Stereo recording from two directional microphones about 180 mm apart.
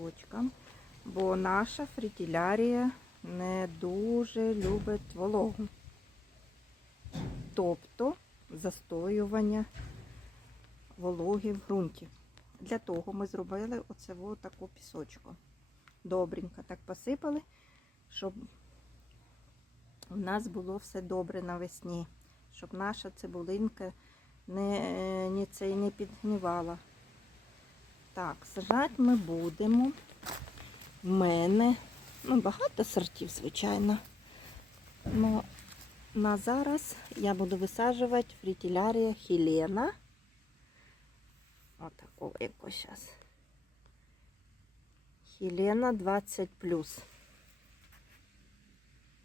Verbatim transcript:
квіточкам, бо наша фритілярія не дуже любить вологу. Тобто застоювання вологи в ґрунті. Для того ми зробили оце таку пісочку. Добренько так посипали, щоб у нас було все добре навесні. Щоб наша цибулинка не, не, це, не підгнивала. Так, сажати ми будемо. У мене, ну, багато сортів, звичайно. Но на зараз я буду висаджувати фритілярія Хелена. Отакого якось зараз. Хелена двадцять плюс.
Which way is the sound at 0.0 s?
10° left (ahead or behind).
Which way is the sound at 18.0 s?
10° left (ahead or behind).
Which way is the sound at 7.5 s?
10° left (ahead or behind).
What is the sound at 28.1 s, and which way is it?
Speech, 15° left (ahead or behind).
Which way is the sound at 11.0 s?
10° left (ahead or behind).